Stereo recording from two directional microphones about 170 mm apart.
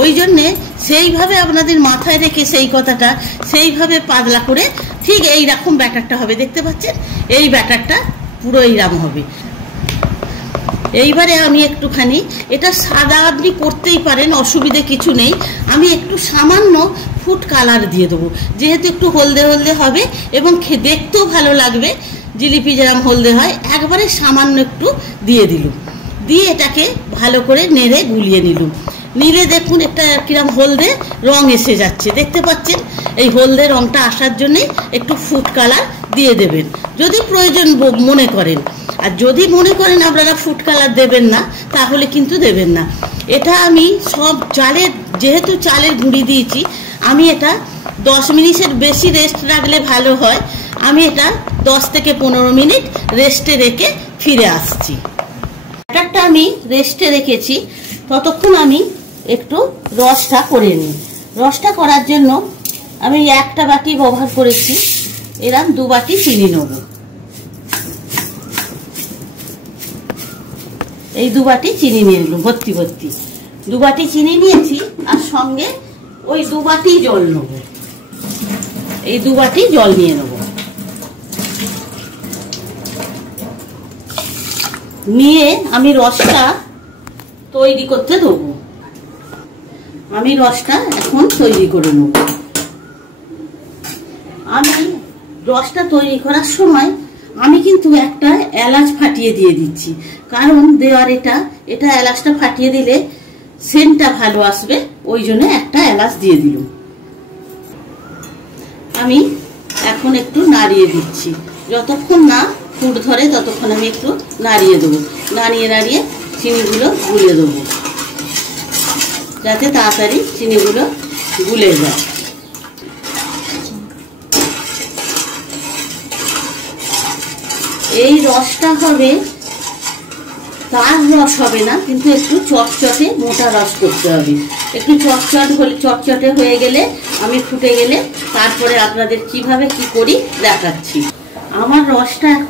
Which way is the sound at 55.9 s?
40° right (ahead or behind).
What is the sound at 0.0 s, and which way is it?
A woman's voice, 55° left (ahead or behind).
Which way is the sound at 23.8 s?
60° left (ahead or behind).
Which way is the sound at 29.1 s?
55° left (ahead or behind).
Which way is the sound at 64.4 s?
25° right (ahead or behind).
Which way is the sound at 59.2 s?
30° right (ahead or behind).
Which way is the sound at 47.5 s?
50° left (ahead or behind).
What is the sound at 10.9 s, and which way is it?
A woman's voice, 55° left (ahead or behind).